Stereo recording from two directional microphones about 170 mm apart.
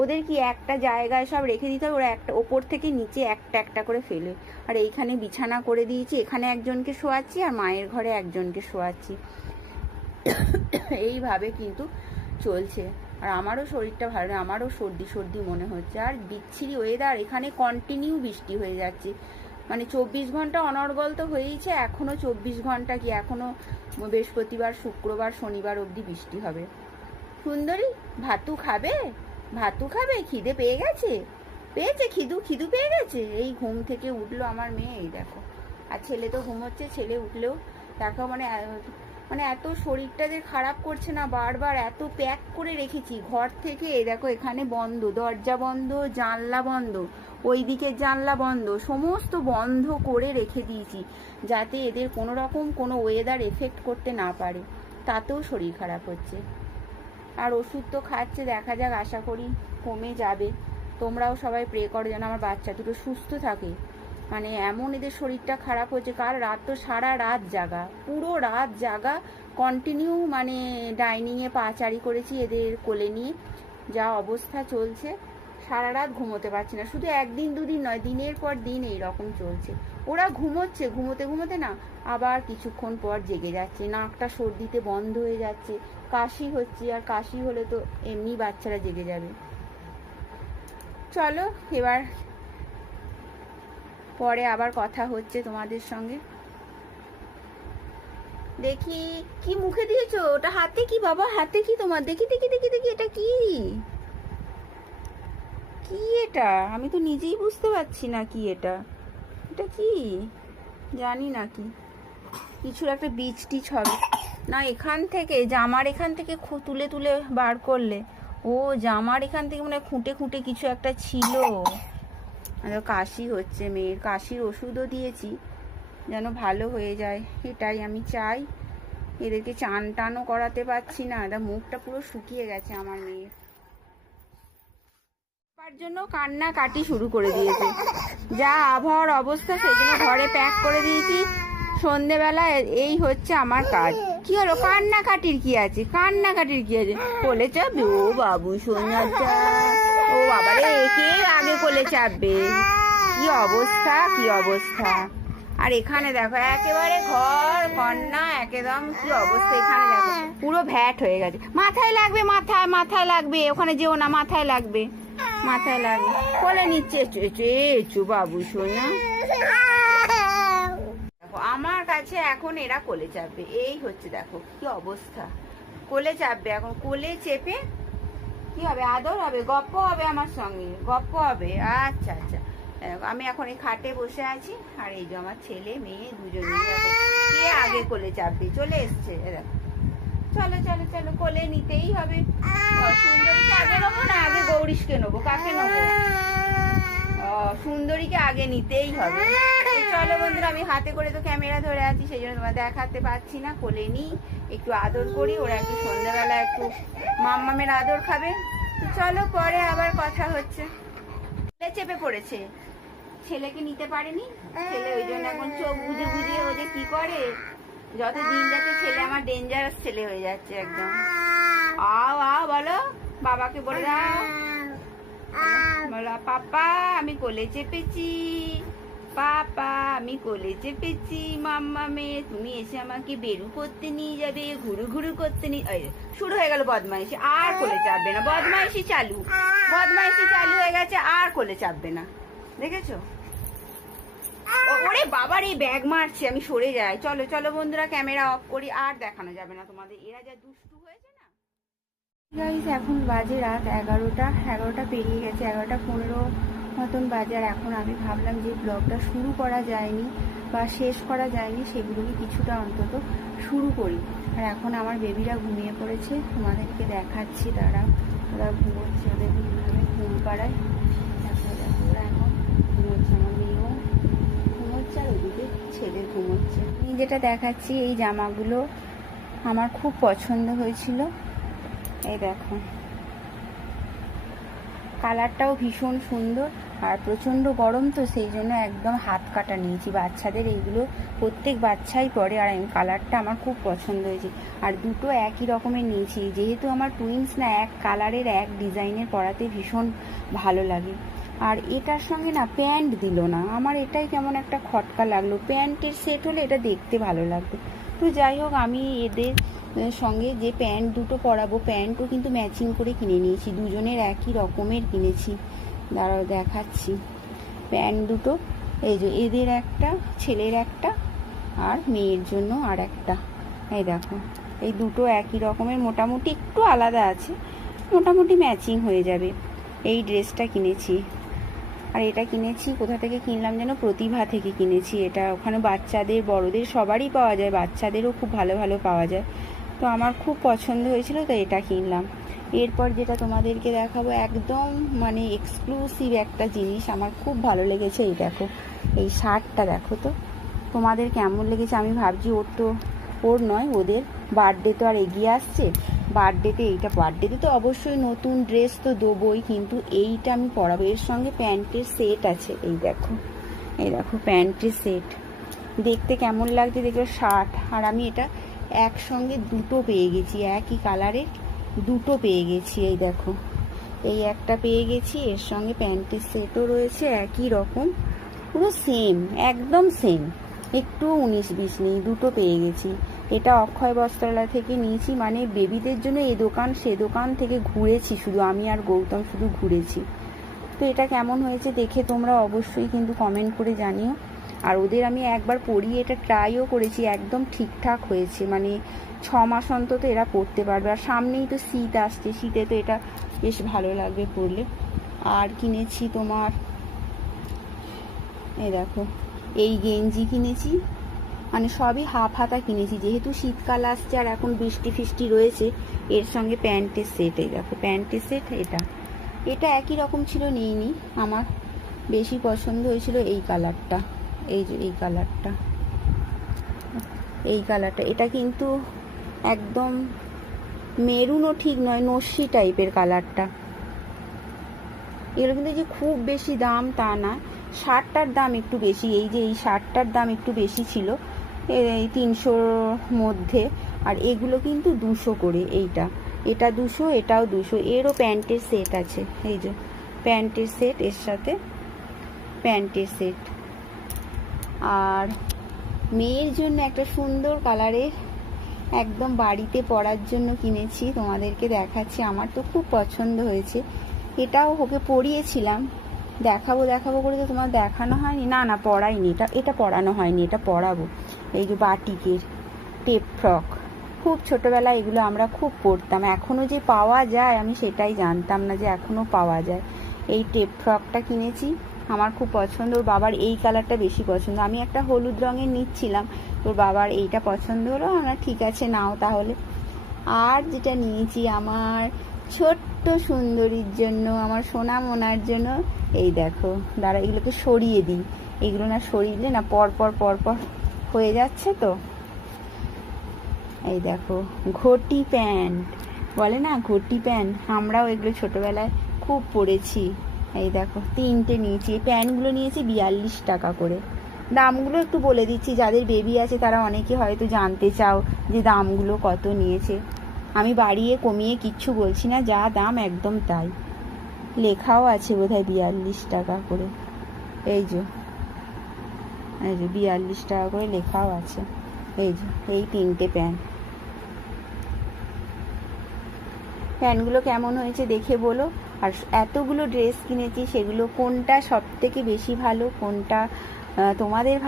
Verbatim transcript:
ওদের কি একটা জায়গায় সব রেখে দিতে হবে, ওরা একটা ওপর থেকে নিচে একটা একটা করে ফেলে। আর এইখানে বিছানা করে দিয়েছি, এখানে একজনকে শোয়াচ্ছি আর মায়ের ঘরে একজনকে শোয়াচ্ছি, এইভাবে কিন্তু চলছে। আর আমারও শরীরটা ভালো নেই, আমারও সর্দি সর্দি মনে হচ্ছে। আর বিচ্ছিরি ওয়েদার, এখানে কন্টিনিউ বৃষ্টি হয়ে যাচ্ছে, মানে চব্বিশ ঘন্টা অনর্গল তো হয়েইছে, এখনও চব্বিশ ঘন্টা কি এখনও বৃহস্পতিবার শুক্রবার শনিবার অবধি বৃষ্টি হবে। সুন্দরী ভাতু খাবে, ভাতু খাবে, খিদে পেয়ে গেছে, পেয়েছে খিদু খিদু পেয়ে গেছে। এই ঘুম থেকে উঠলো আমার মেয়ে, এই দেখো। আর ছেলে তো ঘুমোচ্ছে, ছেলে উঠলেও দেখো মানে মানে এত শরীরটা যে খারাপ করছে না, বারবার এত প্যাক করে রেখেছি ঘর থেকে। দেখো এখানে বন্ধ, দরজা বন্ধ, জানলা বন্ধ, ওই দিকের জানলা বন্ধ, সমস্ত বন্ধ করে রেখে দিয়েছি যাতে এদের কোনো রকম কোনো ওয়েদার এফেক্ট করতে না পারে। তাতেও শরীর খারাপ হচ্ছে। আর ওষুধ তো খাচ্ছে, দেখা যাক, আশা করি কমে যাবে। তোমরাও সবাই প্রে করো যেন আমার বাচ্চা দুটো সুস্থ থাকে। মানে এমন এদের শরীরটা খারাপ হচ্ছে, কাল রাত তো সারা রাত জাগা, পুরো রাত জাগা কন্টিনিউ, মানে ডাইনিংয়ে পাচারি করেছি এদের কোলে নিয়ে, যা অবস্থা চলছে। সারা রাত ঘুমোতে পারছি না, শুধু একদিন দুদিন নয়, দিনের পর দিন এইরকম চলছে। ওরা ঘুমোচ্ছে, ঘুমোতে ঘুমোতে না আবার কিছুক্ষণ পর জেগে যাচ্ছে, নাকটা সর্দিতে বন্ধ হয়ে যাচ্ছে, কাশি হচ্ছে। আর কাশি হলে তো এমনি বাচ্চারা জেগে যাবে। চলো এবার পরে আবার কথা হচ্ছে তোমাদের সঙ্গে। দেখি কি মুখে দিয়েছো, ওটা হাতে কি বাবা, হাতে কি তোমার? দেখি দেখি দেখি দেখি এটা কি, কি এটা? আমি তো নিজেই বুঝতে পারছি না কি এটা, এটা কি জানি না, কি কিছুর একটা বীজ টিচ হবে না। এখান থেকে জামার এখান থেকে তুলে তুলে বার করলে, ও জামার এখান থেকে মানে খুঁটে খুঁটে কিছু একটা ছিল। কাশি হচ্ছে মেয়ের, কাশির ওষুধও দিয়েছি যেন ভালো হয়ে যায়, এটাই আমি চাই। এদেরকে চান টানও করাতে পারছি না, মুখটা পুরো শুকিয়ে গেছে আমার মেয়ের। তার জন্য কান্না কাটি শুরু করে দিয়েছে, যা আবহাওয়ার অবস্থা সেই জন্য ঘরে প্যাক করে দিয়েছি। সন্ধেবেলা এই হচ্ছে আমার কাজ। কি হলো, কান্না কাটির কি আছে, কান্না কাটির কি আছে? কোলে চাপবে ও বাবু সোনাটা, ও বাবা রে, কে আগে কোলে চাপবে? কি অবস্থা, কি অবস্থা। আর এখানে দেখো একেবারে ঘর কন্যা একদম কি অবস্থা। এখানে দেখো পুরো ভ্যাট হয়ে গেছে, মাথায় লাগবে, মাথায় মাথায় লাগবে, ওখানে যেও না, মাথায় লাগবে, মাথায় লাগবে। কোলে নিচ্ছে, এচু বাবু সোনা। আমার কাছে এখন এরা কোলে চাপবে, এই হচ্ছে দেখো কি অবস্থা, কোলে চাপবে এখন। কোলে চেপে কি হবে, আদর হবে, গপ্প হবে আমার সঙ্গে, গপ্প হবে। আচ্ছা আচ্ছা, আমি এখন এই খাটে বসে আছি, আর এই যে আমার ছেলে মেয়ে দুজনে কে আগে কোলে চাপবে চলে এসছে। দেখো চলো চলো চলো, কোলে নিতেই হবে। সুন্দরীকে আগে নেবো না আগে গৌরীশকে নেবো, কাকে নেবো? সুন্দরীকে আগে নিতেই হবে। চলো বন্ধুরা, আমি হাতে করে তো ক্যামেরা ধরে আছি, সেই জন্য তোমার দেখাতে পারছি না। কোলে নিই, একটু আদর করি, ওরা একটু সন্ধ্যাবেলা একটু মাম্মামের আদর খাবে। চলো পরে আবার কথা হচ্ছে। চেপে পড়েছে, ছেলেকে নিতে পারেনি ছেলে, ওই জন্য এখন চোখ বুঝে বুঝিয়ে ও যে কি করে, যত দিন যাচ্ছে ছেলে আমার ডেঞ্জারাস ছেলে হয়ে যাচ্ছে একদম। আও আও বলো, বাবাকে বলে দাও, বলো পাপা আমি কোলে চেপেছি, পাপা আমি কোলে চেপেছি, মাম্মা মেয়ে তুমি এসে আমাকে বেরু করতে নিয়ে যাবে, ঘুরু ঘুরু করতে নিয়ে। শুরু হয়ে গেল বদমাইশি, আর কোলে চাপবে না, বদমাইশি চালু, বদমাইশি চালু হয়ে গেছে, আর কোলে চাপবে না। দেখেছো? ওরে বাবার এই ব্যাগ মারছে, আমি সরে যাই। চলো চলো বন্ধুরা, ক্যামেরা অফ করি, আর দেখানো যাবে না তোমাদের, এরা যা দুষ্টু হয়েছে না। গাইস এখন বাজে রাত এগারোটা, এগারোটা পেরিয়ে গেছে, এগারোটা পনেরো মতন বাজে। আর এখন আমি ভাবলাম যে ব্লগটা শুরু করা যায়নি বা শেষ করা যায়নি, সেগুলোকে কিছুটা অন্তত শুরু করি। আর এখন আমার বেবিরা ঘুমিয়ে পড়েছে, তোমাদেরকে দেখাচ্ছি, তারা ওরা ঘুমোচ্ছে, ওদের ঘুমভাবে ঘুম পাড়ায়। দেখো দেখো ওরা এখন ঘুমোচ্ছে, আমার মেয়েও ঘুমোচ্ছে, আর ওদিকে ছেলে ঘুমোচ্ছে। আমি যেটা দেখাচ্ছি এই জামাগুলো আমার খুব পছন্দ হয়েছিল। এই দেখো কালারটাও ভীষণ সুন্দর, আর প্রচণ্ড গরম তো সেই জন্য একদম হাত কাটা নিয়েছি। বাচ্চাদের এইগুলো প্রত্যেক বাচ্চাই পরে, আর আমি কালারটা আমার খুব পছন্দ হয়েছে। আর দুটো একই রকমের নিয়েছি, যেহেতু আমার টুইন্স না, এক কালারের এক ডিজাইনের পরাতে ভীষণ ভালো লাগে। আর এটার সঙ্গে না প্যান্ট দিল না, আমার এটাই কেমন একটা খটকা লাগলো। প্যান্টের সেট হলে এটা দেখতে ভালো লাগতো। তো যাই হোক, আমি এদের সঙ্গে যে প্যান্ট দুটো পরাবো, প্যান্টও কিন্তু ম্যাচিং করে কিনে নিয়েছি, দুজনের একই রকমের কিনেছি। দাঁড়াও দেখাচ্ছি। প্যান্ট দুটো এই যে এদের একটা, ছেলের একটা, আর মেয়ের জন্য আর একটা। এই দেখো এই দুটো একই রকমের, মোটামুটি একটু আলাদা আছে, মোটামুটি ম্যাচিং হয়ে যাবে। এই ড্রেসটা কিনেছি। আর এটা কিনেছি কোথা থেকে কিনলাম যেন, প্রতিভা থেকে কিনেছি। এটা ওখানে বাচ্চাদের বড়দের সবারই পাওয়া যায়, বাচ্চাদেরও খুব ভালো ভালো পাওয়া যায়। তো আমার খুব পছন্দ হয়েছিল, তো এটা কিনলাম। এরপর যেটা তোমাদেরকে দেখাবো, একদম মানে এক্সক্লুসিভ একটা জিনিস, আমার খুব ভালো লেগেছে। এই দেখো এই শার্টটা দেখো তো তোমাদের কেমন লেগেছে। আমি ভাবছি ওর তো ওর নয়, ওদের বার্থডে তো আর এগিয়ে আসছে, বার্থডেতে এইটা, বার্থডেতে তো অবশ্যই নতুন ড্রেস তো দেবই, কিন্তু এইটা আমি পরাবো। এর সঙ্গে প্যান্টের সেট আছে। এই দেখো এই দেখো প্যান্টের সেট, দেখতে কেমন লাগছে দেখো শার্ট। আর আমি এটা একসঙ্গে দুটো পেয়ে গেছি, একই কালারের দুটো পেয়ে গেছি। এই দেখো এই একটা পেয়ে গেছি, এর সঙ্গে প্যান্টের সেটও রয়েছে একই রকম, পুরো সেম, একদম সেম, একটু উনিশ বিশ নেই, দুটো পেয়ে গেছি। এটা অক্ষয় বস্ত্রালয় থেকে নিয়েছি, মানে বেবিদের জন্য এই দোকান সে দোকান থেকে ঘুরেছি, শুধু আমি আর গৌতম শুধু ঘুরেছি। তো এটা কেমন হয়েছে দেখে তোমরা অবশ্যই কিন্তু কমেন্ট করে জানিও। আর ওদের আমি একবার পরিয়ে এটা ট্রাইও করেছি, একদম ঠিকঠাক হয়েছে, মানে ছ মাস অন্তত এরা পরতে পারবে। আর সামনেই তো শীত আসছে, শীতে তো এটা বেশ ভালো লাগবে পরলে। আর কিনেছি তোমার এই দেখো এই গেঞ্জি কিনেছি, মানে সবই হাফ হাতা কিনেছি, যেহেতু শীতকাল আসছে আর এখন বৃষ্টি ফিষ্টি রয়েছে। এর সঙ্গে প্যান্টের সেট, এই দেখো প্যান্টের সেট, এটা এটা একই রকম ছিল, নিইনি, আমার বেশি পছন্দ হয়েছিল এই কালারটা, এই যে এই কালারটা, এই কালারটা। এটা কিন্তু একদম মেরুনও ঠিক নয়, নস্যি টাইপের কালারটা। এগুলো কিন্তু যে খুব বেশি দাম তা না, শার্টটার দাম একটু বেশি, এই যে এই শার্টটার দাম একটু বেশি ছিল, এই তিনশোর মধ্যে। আর এগুলো কিন্তু দুশো করে, এইটা এটা দুশো, এটাও দুশো। এরও প্যান্টের সেট আছে, এই যে প্যান্টের সেট, এর সাথে প্যান্টের সেট। আর মেয়ের জন্য একটা সুন্দর কালারের একদম বাড়িতে পরার জন্য কিনেছি, তোমাদেরকে দেখাচ্ছি। আমার তো খুব পছন্দ হয়েছে, এটাও ওকে পরিয়েছিলাম, দেখাবো দেখাবো করে তো তোমার দেখানো হয়নি, না না পরাইনি, এটা এটা পরানো হয়নি, এটা পরাবো। এই যে বাটিকের টেপ ফ্রক, খুব ছোটোবেলায় এগুলো আমরা খুব পরতাম, এখনও যে পাওয়া যায় আমি সেটাই জানতাম না যে এখনও পাওয়া যায়। এই টেপ ফ্রকটা কিনেছি, আমার খুব পছন্দ। ওর বাবার এই কালারটা বেশি পছন্দ, আমি একটা হলুদ রঙের নিচ্ছিলাম, তোর বাবার এইটা পছন্দ হলো, আমরা ঠিক আছে নাও তাহলে। আর যেটা নিয়েছি আমার ছোট্ট সুন্দরীর জন্য, আমার সোনা মোনার জন্য, এই দেখো দাঁড়া এগুলোকে সরিয়ে দিই, এগুলো না সরিয়ে দিলে না পরপর পরপর হয়ে যাচ্ছে তো। এই দেখো ঘটি প্যান্ট বলে না, ঘটি প্যান্ট, আমরাও এগুলো ছোটোবেলায় খুব পরেছি। এই দেখো তিনটে নিয়েছি, এই প্যান্টগুলো নিয়েছি বিয়াল্লিশ টাকা করে। দামগুলো একটু বলে দিচ্ছি, যাদের বেবি আছে তারা অনেকে হয়তো জানতে চাও যে দামগুলো কত নিয়েছে। আমি বাড়িয়ে কমিয়ে কিচ্ছু বলছি না, যা দাম একদম তাই, লেখাও আছে বোধহয় বিয়াল্লিশ টাকা করে। এই যে এই যে বিয়াল্লিশ টাকা করে লেখাও আছে। এই যে এই তিনটে প্যান্ট, প্যান্টগুলো কেমন হয়েছে দেখে বলো। আর এতগুলো ড্রেস কিনেছি, সেগুলো কোনটা সব থেকে বেশি ভালো, কোনটা তোমাদের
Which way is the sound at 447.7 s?
5° right (ahead or behind).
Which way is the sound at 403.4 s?
35° left (ahead or behind).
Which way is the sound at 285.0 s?
15° right (ahead or behind).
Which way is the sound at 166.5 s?
10° right (ahead or behind).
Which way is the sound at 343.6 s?
40° left (ahead or behind).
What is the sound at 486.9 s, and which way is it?
A woman's voice, 10° left (ahead or behind).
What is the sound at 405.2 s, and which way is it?
Speech, 35° left (ahead or behind).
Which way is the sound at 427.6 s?
15° right (ahead or behind).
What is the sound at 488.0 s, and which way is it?
A woman's voice, 15° left (ahead or behind).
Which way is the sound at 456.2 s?
25° left (ahead or behind).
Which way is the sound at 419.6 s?
30° left (ahead or behind).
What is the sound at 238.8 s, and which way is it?
Speech, 5° left (ahead or behind).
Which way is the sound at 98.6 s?
20° right (ahead or behind).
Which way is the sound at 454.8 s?
10° left (ahead or behind).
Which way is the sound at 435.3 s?
15° right (ahead or behind).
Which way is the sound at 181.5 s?
Centre (ahead or behind).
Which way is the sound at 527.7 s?
15° right (ahead or behind).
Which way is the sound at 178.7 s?
10° right (ahead or behind).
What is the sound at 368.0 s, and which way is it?
Speech, 45° left (ahead or behind).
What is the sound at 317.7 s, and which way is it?
Speech, 25° left (ahead or behind).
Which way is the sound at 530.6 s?
25° right (ahead or behind).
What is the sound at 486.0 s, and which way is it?
A woman's voice, 5° right (ahead or behind).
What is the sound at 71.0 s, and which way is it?
A woman's voice, 20° right (ahead or behind).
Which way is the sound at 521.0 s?
25° right (ahead or behind).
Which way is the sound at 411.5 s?
20° left (ahead or behind).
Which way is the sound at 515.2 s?
20° left (ahead or behind).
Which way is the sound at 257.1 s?
10° right (ahead or behind).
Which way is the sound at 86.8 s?
20° right (ahead or behind).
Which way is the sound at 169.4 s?
5° right (ahead or behind).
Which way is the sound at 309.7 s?
30° left (ahead or behind).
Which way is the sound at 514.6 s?
5° left (ahead or behind).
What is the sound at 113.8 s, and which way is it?
Speech, centre (ahead or behind).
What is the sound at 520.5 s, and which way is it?
Speech, 25° right (ahead or behind).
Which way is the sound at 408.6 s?
30° left (ahead or behind).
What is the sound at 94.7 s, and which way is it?
A woman's voice, 15° right (ahead or behind).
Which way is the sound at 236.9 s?
10° left (ahead or behind).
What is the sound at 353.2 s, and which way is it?
Speech, 15° right (ahead or behind).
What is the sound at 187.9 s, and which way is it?
A woman's voice, 15° left (ahead or behind).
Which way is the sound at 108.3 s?
15° right (ahead or behind).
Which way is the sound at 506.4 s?
25° right (ahead or behind).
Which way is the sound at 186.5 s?
20° right (ahead or behind).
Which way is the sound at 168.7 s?
45° right (ahead or behind).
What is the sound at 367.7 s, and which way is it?
Speech, 20° left (ahead or behind).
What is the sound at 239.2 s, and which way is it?
Child singing, 15° right (ahead or behind).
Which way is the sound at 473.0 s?
20° right (ahead or behind).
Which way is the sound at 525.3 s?
20° right (ahead or behind).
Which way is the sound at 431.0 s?
20° right (ahead or behind).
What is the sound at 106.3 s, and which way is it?
A woman's voice, 10° right (ahead or behind).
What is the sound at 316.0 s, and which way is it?
Speech, 30° left (ahead or behind).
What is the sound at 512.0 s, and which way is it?
Speech, 25° right (ahead or behind).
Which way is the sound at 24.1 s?
20° right (ahead or behind).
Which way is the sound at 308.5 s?
Centre (ahead or behind).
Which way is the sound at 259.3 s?
15° right (ahead or behind).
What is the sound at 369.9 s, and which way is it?
A woman's voice, 40° left (ahead or behind).